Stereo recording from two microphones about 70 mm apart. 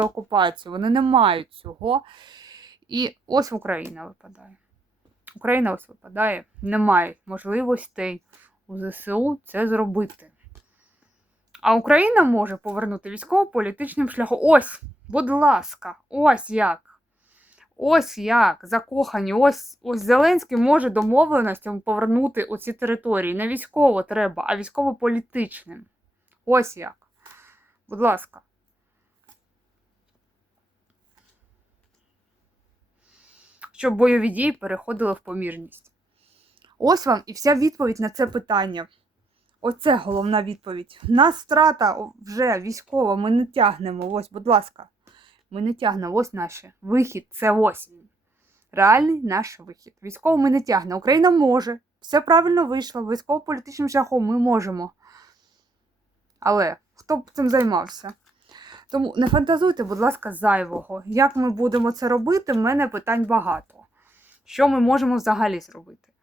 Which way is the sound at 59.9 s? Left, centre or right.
Right.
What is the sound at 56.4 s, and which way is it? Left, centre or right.
Speech, right.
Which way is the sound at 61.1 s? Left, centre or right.
Right.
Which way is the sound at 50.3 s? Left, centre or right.
Right.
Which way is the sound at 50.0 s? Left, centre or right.
Right.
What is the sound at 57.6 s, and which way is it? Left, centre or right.
Speech, right.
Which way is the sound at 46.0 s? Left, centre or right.
Right.